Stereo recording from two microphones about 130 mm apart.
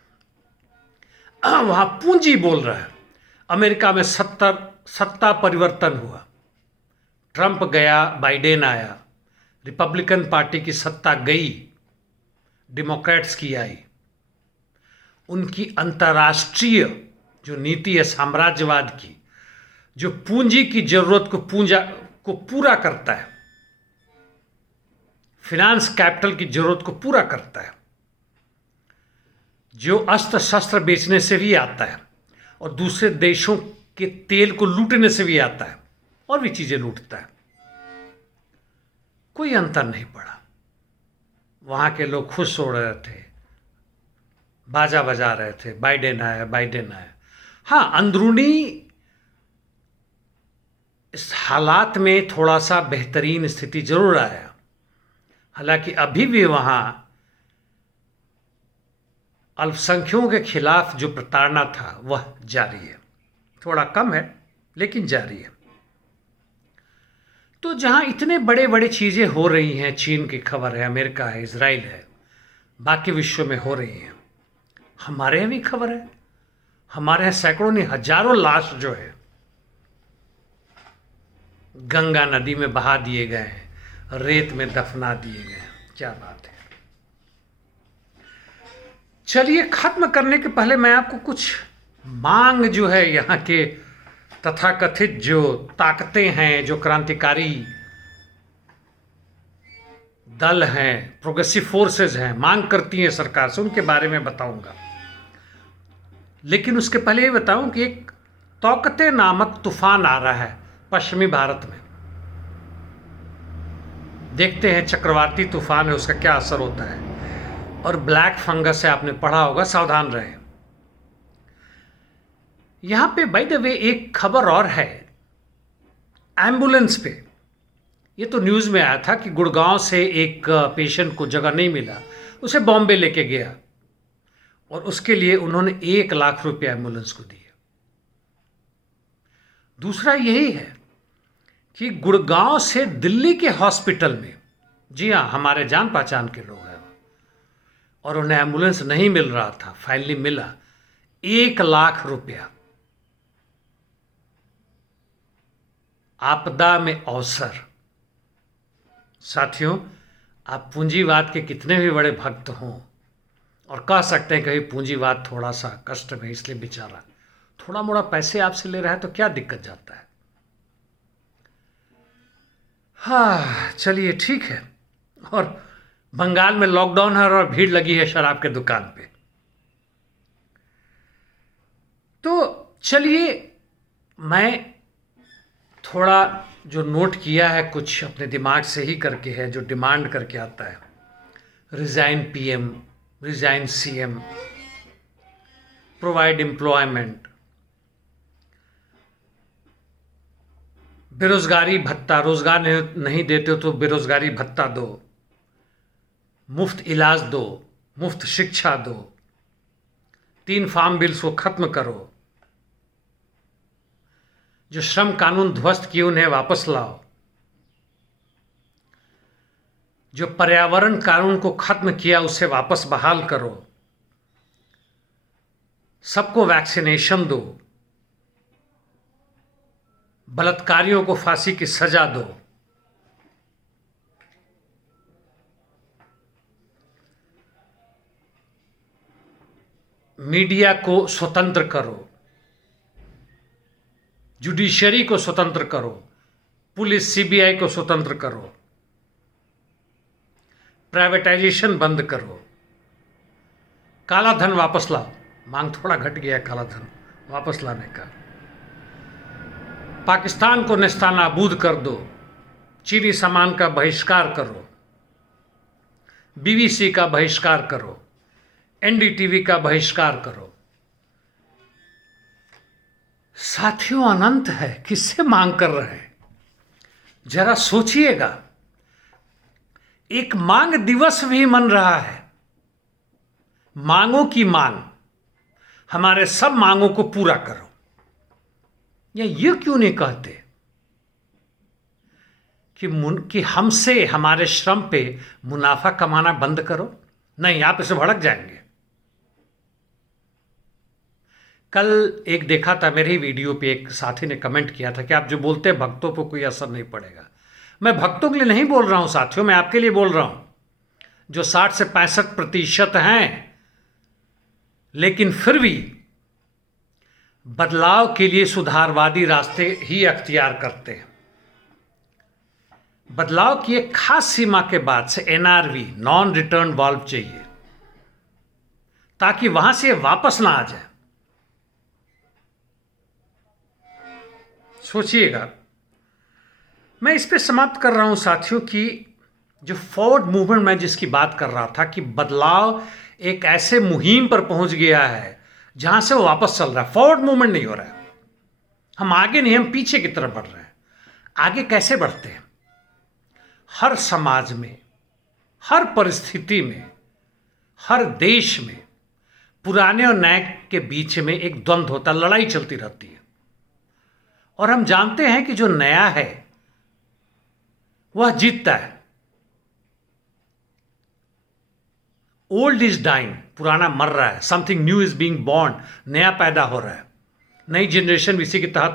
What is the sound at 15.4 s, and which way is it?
Speech, 50° left (ahead or behind).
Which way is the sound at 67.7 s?
50° left (ahead or behind).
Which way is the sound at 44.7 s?
50° left (ahead or behind).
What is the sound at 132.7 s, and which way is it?
Speech, 45° left (ahead or behind).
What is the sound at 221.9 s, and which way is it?
Speech, 45° left (ahead or behind).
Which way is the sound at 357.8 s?
50° left (ahead or behind).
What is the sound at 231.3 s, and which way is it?
A man's voice, 30° left (ahead or behind).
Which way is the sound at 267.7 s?
35° left (ahead or behind).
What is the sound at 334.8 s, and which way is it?
Speech, 35° left (ahead or behind).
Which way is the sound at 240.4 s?
45° left (ahead or behind).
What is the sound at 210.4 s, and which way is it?
Speech, 45° left (ahead or behind).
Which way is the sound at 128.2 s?
50° left (ahead or behind).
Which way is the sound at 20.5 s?
50° left (ahead or behind).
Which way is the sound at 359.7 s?
50° left (ahead or behind).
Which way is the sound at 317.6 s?
55° left (ahead or behind).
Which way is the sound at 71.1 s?
55° left (ahead or behind).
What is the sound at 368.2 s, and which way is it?
Speech, 50° left (ahead or behind).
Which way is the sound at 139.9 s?
45° left (ahead or behind).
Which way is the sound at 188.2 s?
35° left (ahead or behind).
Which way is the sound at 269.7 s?
45° left (ahead or behind).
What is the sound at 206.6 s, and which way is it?
Speech, 45° left (ahead or behind).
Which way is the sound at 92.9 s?
35° left (ahead or behind).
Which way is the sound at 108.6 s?
45° left (ahead or behind).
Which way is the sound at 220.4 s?
40° left (ahead or behind).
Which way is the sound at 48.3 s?
50° left (ahead or behind).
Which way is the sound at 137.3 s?
50° left (ahead or behind).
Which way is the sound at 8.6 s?
50° left (ahead or behind).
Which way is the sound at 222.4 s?
35° left (ahead or behind).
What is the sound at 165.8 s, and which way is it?
A man's voice, 50° left (ahead or behind).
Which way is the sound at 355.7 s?
50° left (ahead or behind).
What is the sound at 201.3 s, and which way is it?
Speech, 45° left (ahead or behind).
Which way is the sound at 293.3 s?
55° left (ahead or behind).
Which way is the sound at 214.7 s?
50° left (ahead or behind).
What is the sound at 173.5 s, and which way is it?
A man's voice, 30° left (ahead or behind).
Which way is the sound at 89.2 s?
45° left (ahead or behind).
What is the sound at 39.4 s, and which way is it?
A man's voice, 50° left (ahead or behind).